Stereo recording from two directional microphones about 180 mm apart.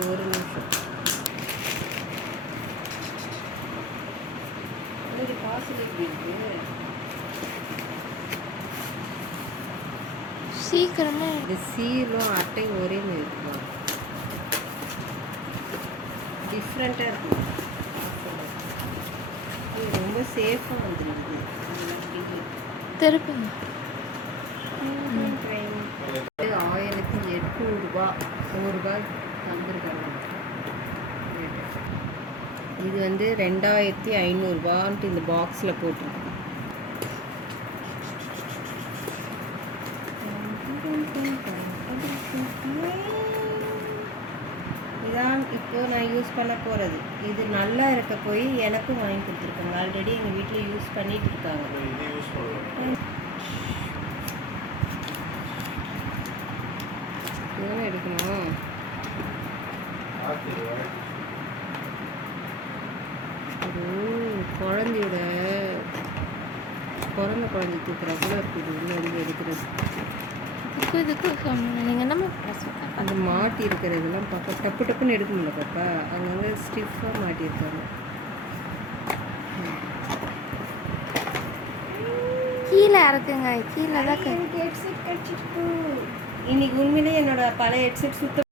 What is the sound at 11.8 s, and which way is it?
Speech, 50° right (ahead or behind).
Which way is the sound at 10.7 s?
20° left (ahead or behind).